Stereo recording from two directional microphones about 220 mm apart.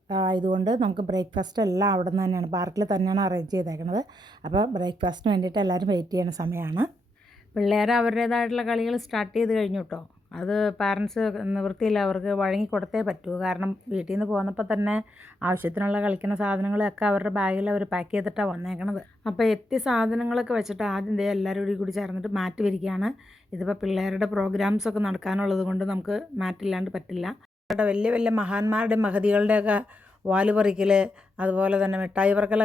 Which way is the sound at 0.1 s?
20° right (ahead or behind).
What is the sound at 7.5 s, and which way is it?
Speech, centre (ahead or behind).